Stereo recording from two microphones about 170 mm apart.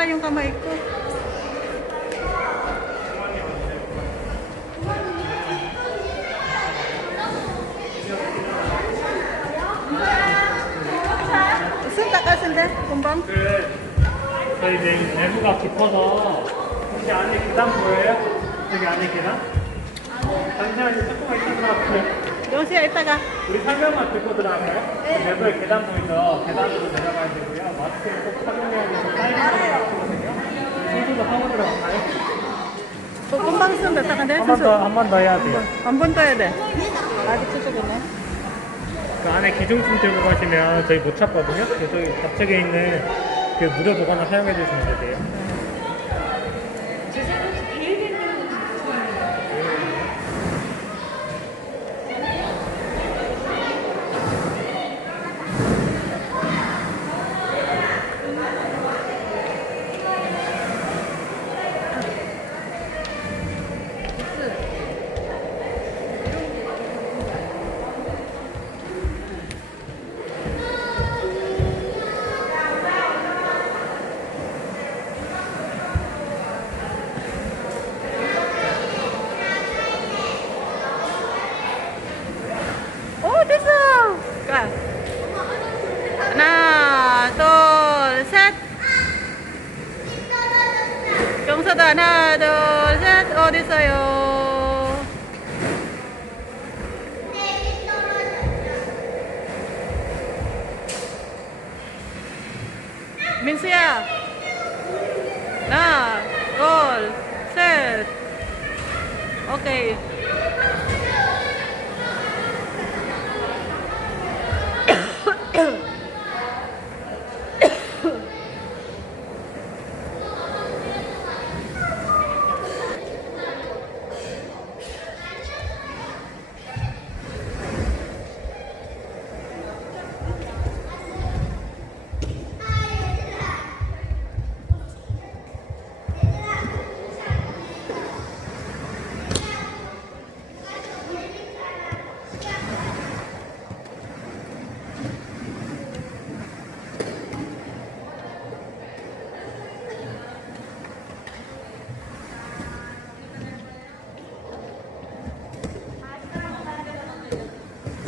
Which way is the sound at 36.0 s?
10° right (ahead or behind).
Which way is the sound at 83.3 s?
10° right (ahead or behind).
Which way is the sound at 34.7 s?
15° left (ahead or behind).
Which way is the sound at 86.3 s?
Centre (ahead or behind).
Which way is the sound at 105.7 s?
Centre (ahead or behind).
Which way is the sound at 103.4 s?
Centre (ahead or behind).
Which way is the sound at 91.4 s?
Centre (ahead or behind).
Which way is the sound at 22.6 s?
10° right (ahead or behind).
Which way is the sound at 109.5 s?
Centre (ahead or behind).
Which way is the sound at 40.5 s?
60° left (ahead or behind).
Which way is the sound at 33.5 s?
15° right (ahead or behind).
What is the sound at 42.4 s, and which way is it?
A man's voice, 65° left (ahead or behind).